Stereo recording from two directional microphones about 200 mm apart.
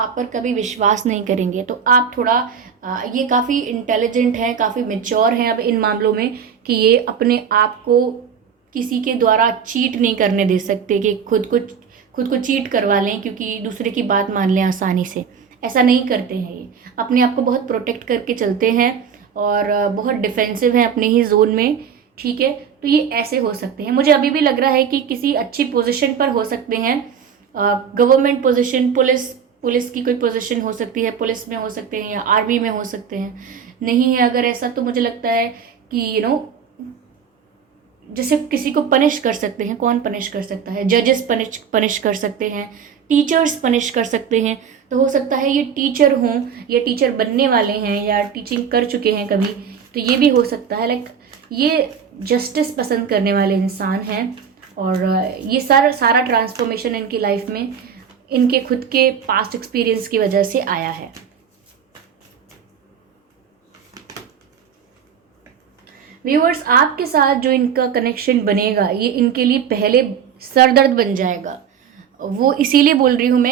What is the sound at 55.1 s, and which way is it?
A woman's voice, 50° right (ahead or behind).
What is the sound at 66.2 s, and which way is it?
A woman's voice, 50° right (ahead or behind).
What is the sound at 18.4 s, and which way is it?
A woman's voice, 45° right (ahead or behind).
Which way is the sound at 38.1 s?
45° right (ahead or behind).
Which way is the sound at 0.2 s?
40° right (ahead or behind).